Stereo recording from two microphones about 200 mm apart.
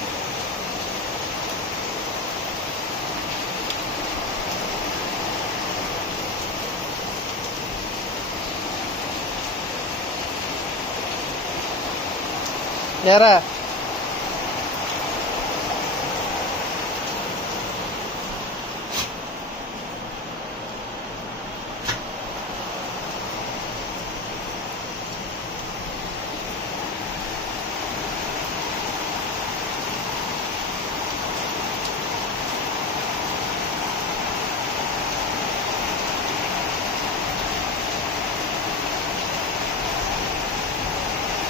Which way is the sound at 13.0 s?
30° left (ahead or behind).